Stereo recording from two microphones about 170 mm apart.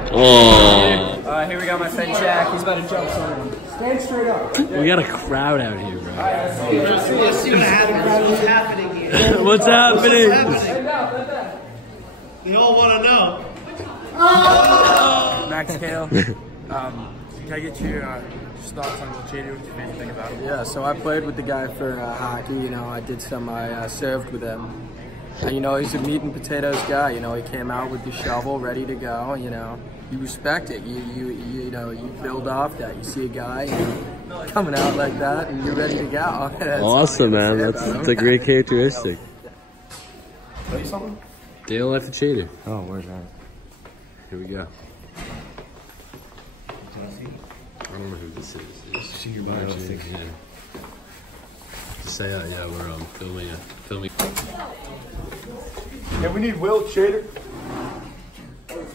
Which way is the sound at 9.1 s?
10° left (ahead or behind).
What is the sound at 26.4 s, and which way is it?
Speech, 10° left (ahead or behind).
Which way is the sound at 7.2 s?
60° left (ahead or behind).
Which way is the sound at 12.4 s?
55° left (ahead or behind).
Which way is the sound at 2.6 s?
25° left (ahead or behind).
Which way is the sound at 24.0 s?
10° left (ahead or behind).